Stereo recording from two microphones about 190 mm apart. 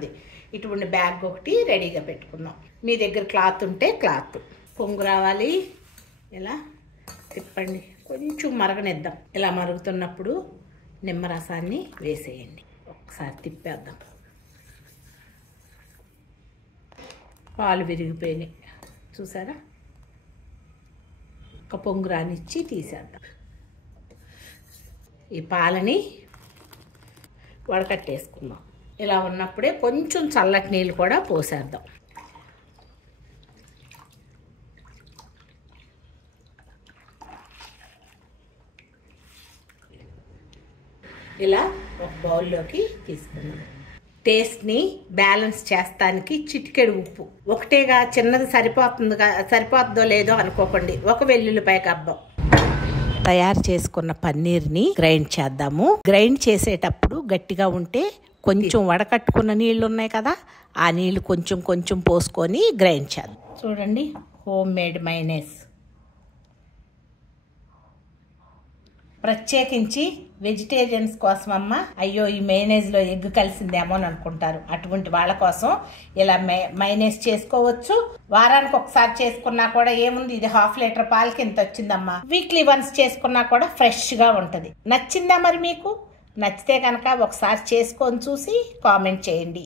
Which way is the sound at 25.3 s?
50° left (ahead or behind).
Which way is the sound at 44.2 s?
45° left (ahead or behind).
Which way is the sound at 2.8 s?
50° left (ahead or behind).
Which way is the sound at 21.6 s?
45° left (ahead or behind).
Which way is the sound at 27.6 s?
45° left (ahead or behind).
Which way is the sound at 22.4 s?
45° left (ahead or behind).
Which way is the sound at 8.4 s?
50° left (ahead or behind).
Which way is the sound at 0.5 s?
55° left (ahead or behind).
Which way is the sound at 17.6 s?
45° left (ahead or behind).